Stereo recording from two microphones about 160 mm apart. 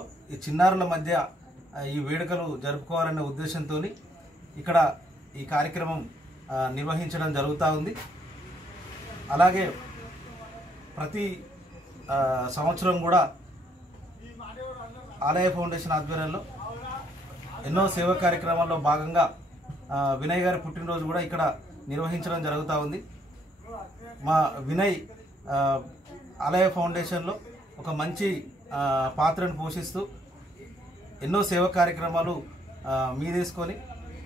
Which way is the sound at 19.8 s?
5° right (ahead or behind).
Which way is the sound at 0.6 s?
5° left (ahead or behind).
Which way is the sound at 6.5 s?
5° left (ahead or behind).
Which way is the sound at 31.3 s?
Centre (ahead or behind).